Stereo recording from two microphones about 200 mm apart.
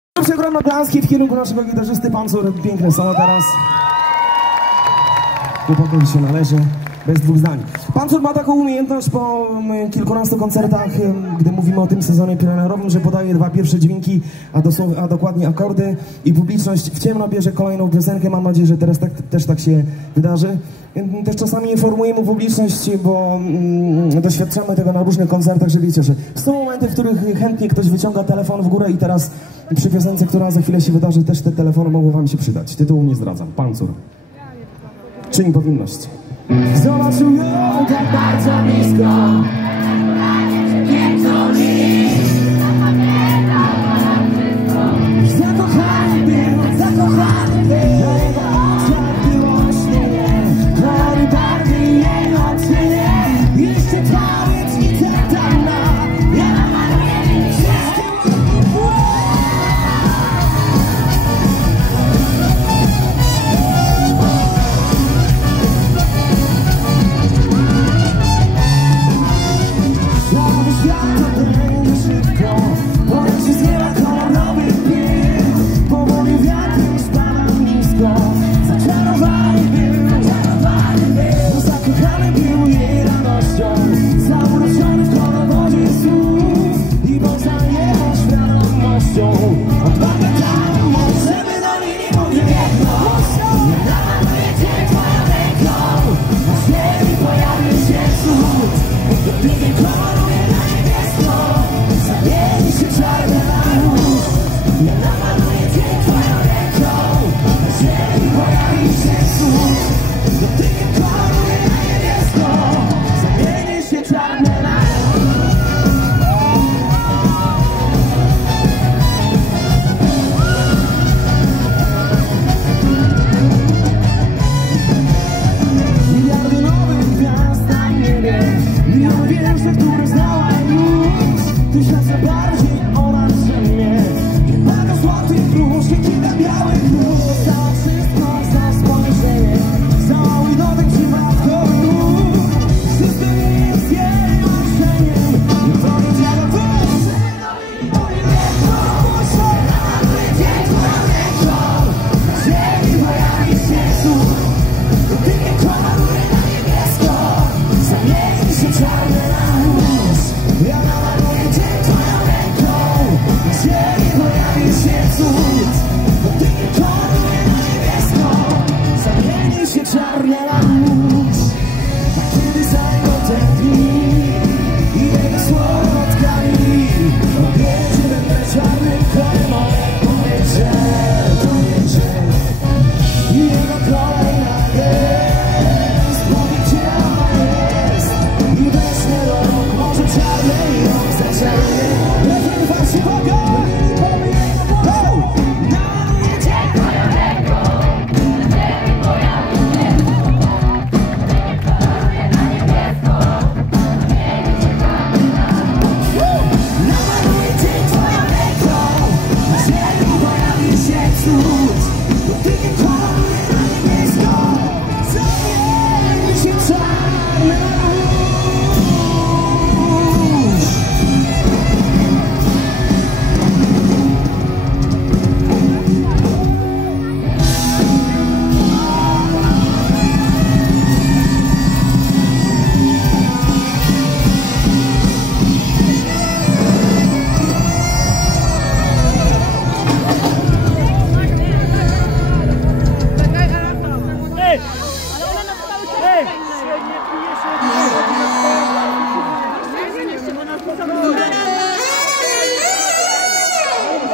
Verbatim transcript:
Ogromne oklaski w kierunku naszego gitarzysty, Pancur. Piękne solo teraz. Chłopakowi się należy, bez dwóch zdań. Pancur ma taką umiejętność po kilkunastu koncertach, gdy mówimy o tym sezonie plenerowym, że podaje dwa pierwsze dźwięki, a, dosłownie, a dokładnie akordy, i publiczność w ciemno bierze kolejną piosenkę. Mam nadzieję, że teraz tak, też tak się wydarzy. Też czasami informujemy publiczność, bo mm, doświadczamy tego na różnych koncertach, że wiecie, że są momenty, w których chętnie ktoś wyciąga telefon w górę, i teraz przy piosence, która za chwilę się wydarzy, też te telefony mogą wam się przydać. Tytułu nie zdradzam. Pancur. Czyń powinność. Zobaczył ją tak bardzo blisko. Zakochany był, zakochany był. Jego oczach było śnienie, chory barwy jej odcienie. Jeszcze taniec i tętana. Ja namawiam wszystkim. Światło będzie szybko, poleci z nieba kolorowy pień. Powoli wiatr już spada nisko. Zaczarowany był, zaczarowany był. Zakochany był jej radością, zauroczony w kolorodzie słów. I poza jego świadomością odwagę tam, możemy do minimum jedno. Namaluję cię twoją ręką, na ziemi pojawi się cud. Dobiegiem koloruje na niebiesko, zamieni się czarne na róż. Ja namaluję cię twoją ręką, na ziemi pojawi się cud. Dobiegiem koloruje na niebiesko, zamieni się czarne na róż. Miliardy nowych gwiazd na niebie, miliony wierszy, które znała już. Tysiące bardziej ona drzemie. Kilka złotych róż i kilka białych róż. Zostało wszystko za spojrzenie, za udotek przypadkowy ruch. System jest jej marzeniem, i to nie działa wyżej. Namaluję cię twoją ręką, na ziemi pojawi się cud. Dotykiem koloruje na niebiesko, zamieni się czarne na róż. Ja namaluję cię twoją ręką, na ziemi pojawi się cud. Dotykiem koloruje na niebiesko, zamieni się czarne na róż. A kiedy zajmą te dni i jego słodka mi, obiedzie będę czarnym koniem, ale powiecie, powiecie. I jego kolejna gest, powiedziała jest. I wesnie do rok, może czarny i rok zaczęły. Lepiej wam się pogoj, go! Namaluję cię twoją ręką, na ziemi pojawi się cud. Koloruje na niebiesko, zamieni się czarny na róż. Namaluję cię twoją ręką, na ziemi pojawi się cud. Dotykiem koloruje na niebiesko, zamieni się czarny na róż.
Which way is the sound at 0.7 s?
40° right (ahead or behind).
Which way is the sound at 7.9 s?
30° right (ahead or behind).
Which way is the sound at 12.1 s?
30° right (ahead or behind).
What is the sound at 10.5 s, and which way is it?
A man's voice, 35° right (ahead or behind).